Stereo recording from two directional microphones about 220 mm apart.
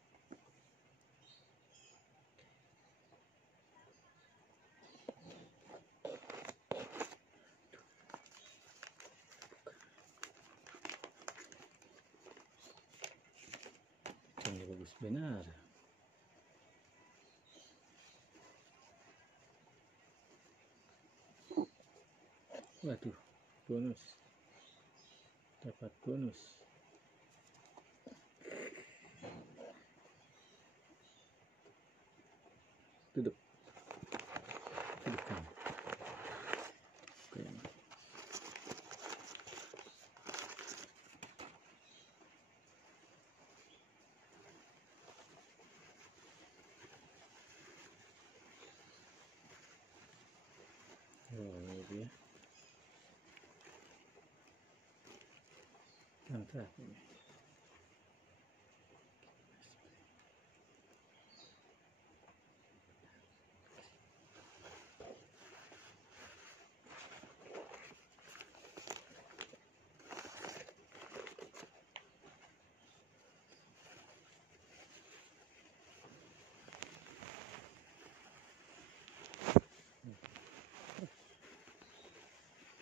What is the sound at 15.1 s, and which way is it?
Speech, centre (ahead or behind).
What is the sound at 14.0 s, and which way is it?
Door, 30° right (ahead or behind).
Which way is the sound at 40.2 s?
15° right (ahead or behind).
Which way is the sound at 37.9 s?
10° right (ahead or behind).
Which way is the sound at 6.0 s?
10° right (ahead or behind).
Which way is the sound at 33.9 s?
10° right (ahead or behind).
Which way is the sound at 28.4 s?
20° right (ahead or behind).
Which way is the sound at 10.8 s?
10° right (ahead or behind).